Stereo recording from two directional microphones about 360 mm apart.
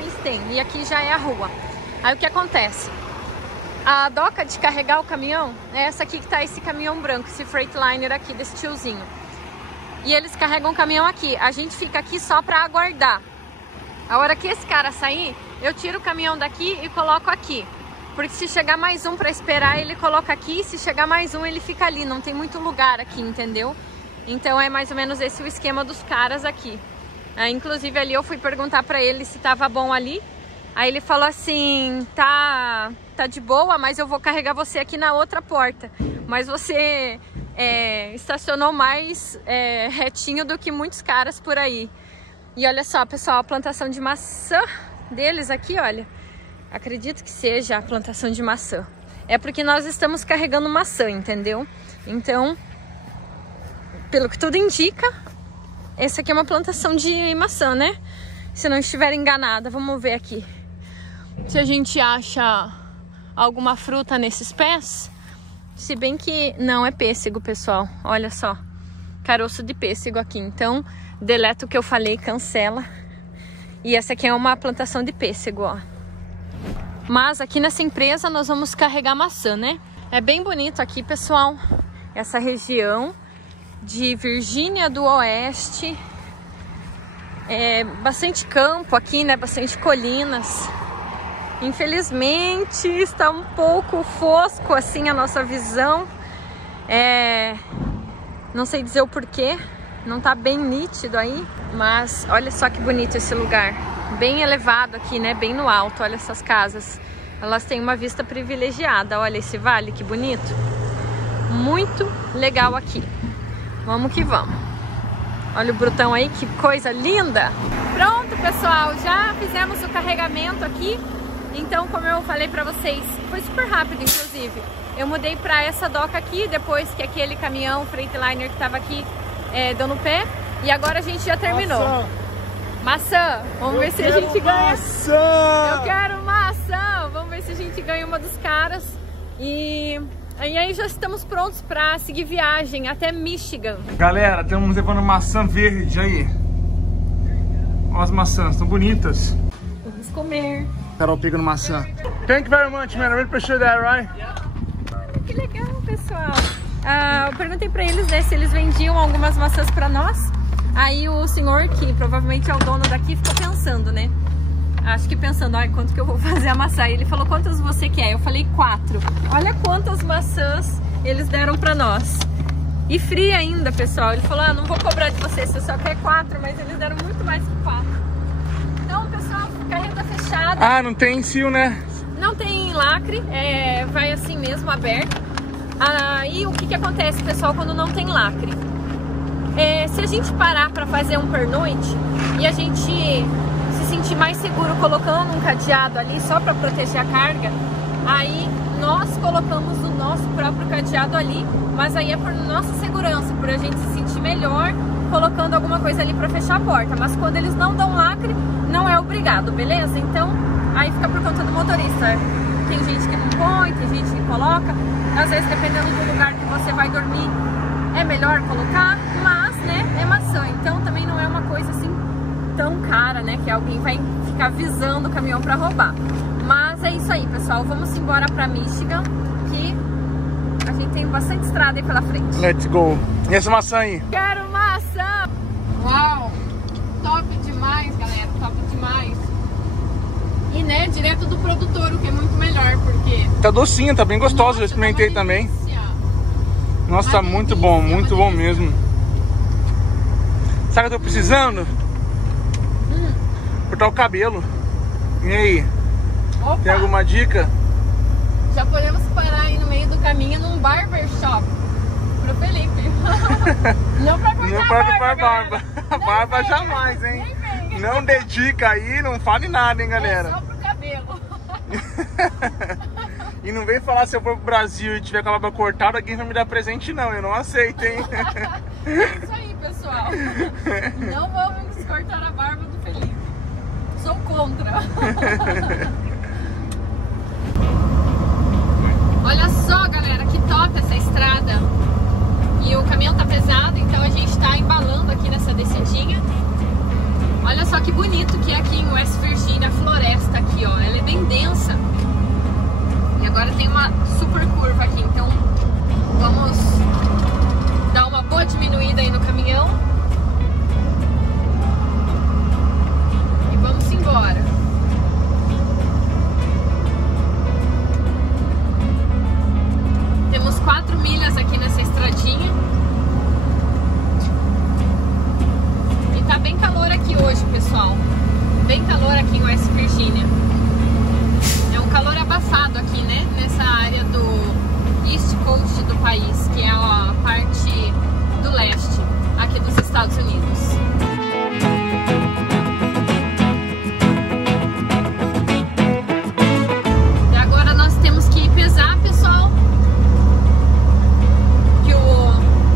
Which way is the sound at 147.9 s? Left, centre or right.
Centre.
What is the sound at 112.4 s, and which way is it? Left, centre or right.
Speech, centre.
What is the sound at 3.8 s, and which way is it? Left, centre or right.
A woman's voice, centre.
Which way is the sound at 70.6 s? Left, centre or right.
Centre.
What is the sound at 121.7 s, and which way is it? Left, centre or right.
Speech, centre.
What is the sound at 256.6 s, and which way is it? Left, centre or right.
Speech, centre.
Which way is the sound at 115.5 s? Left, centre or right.
Centre.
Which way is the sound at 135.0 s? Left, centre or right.
Centre.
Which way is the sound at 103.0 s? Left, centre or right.
Right.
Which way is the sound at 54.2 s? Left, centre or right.
Centre.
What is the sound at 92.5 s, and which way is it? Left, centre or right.
Speech, centre.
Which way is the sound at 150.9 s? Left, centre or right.
Centre.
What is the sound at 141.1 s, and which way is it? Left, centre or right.
A woman's voice, centre.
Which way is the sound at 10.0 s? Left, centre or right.
Centre.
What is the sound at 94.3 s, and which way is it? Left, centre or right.
Speech, centre.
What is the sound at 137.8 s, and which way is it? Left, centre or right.
Speech, centre.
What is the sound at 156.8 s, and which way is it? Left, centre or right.
A woman's voice, centre.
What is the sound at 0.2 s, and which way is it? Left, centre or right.
A woman's voice, centre.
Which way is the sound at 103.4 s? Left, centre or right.
Centre.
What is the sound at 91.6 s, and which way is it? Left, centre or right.
A woman's voice, centre.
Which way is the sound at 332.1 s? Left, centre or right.
Centre.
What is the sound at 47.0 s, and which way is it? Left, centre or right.
A woman's voice, centre.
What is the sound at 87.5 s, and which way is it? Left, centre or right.
Speech, centre.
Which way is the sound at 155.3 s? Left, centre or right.
Centre.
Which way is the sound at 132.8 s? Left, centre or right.
Centre.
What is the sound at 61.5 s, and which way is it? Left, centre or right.
A woman's voice, centre.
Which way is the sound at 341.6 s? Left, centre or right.
Centre.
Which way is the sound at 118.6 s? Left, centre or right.
Centre.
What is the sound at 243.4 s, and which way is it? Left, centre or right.
Speech, centre.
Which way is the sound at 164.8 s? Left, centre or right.
Centre.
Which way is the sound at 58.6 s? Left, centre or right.
Centre.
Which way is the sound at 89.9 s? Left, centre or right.
Centre.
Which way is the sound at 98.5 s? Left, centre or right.
Centre.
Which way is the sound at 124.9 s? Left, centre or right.
Centre.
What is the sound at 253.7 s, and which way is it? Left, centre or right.
Speech, centre.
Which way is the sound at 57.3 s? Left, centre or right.
Right.